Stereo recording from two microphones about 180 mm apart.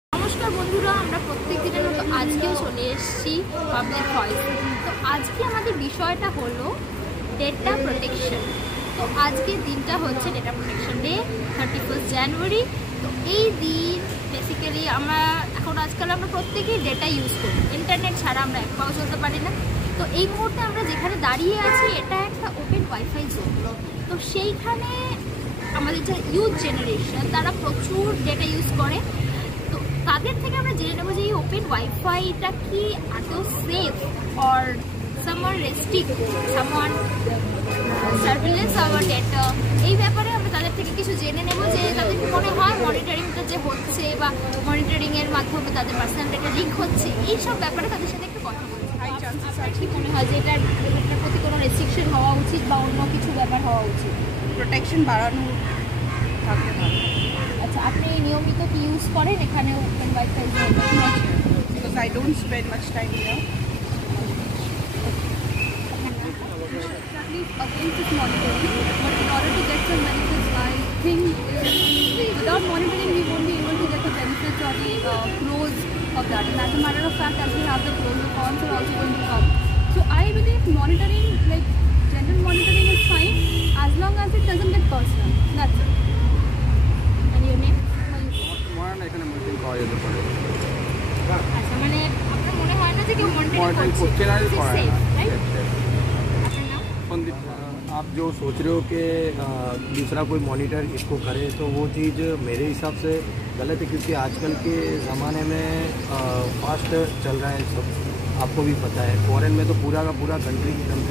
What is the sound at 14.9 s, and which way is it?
Speech, centre (ahead or behind).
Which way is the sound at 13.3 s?
30° left (ahead or behind).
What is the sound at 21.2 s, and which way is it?
Speech, 5° left (ahead or behind).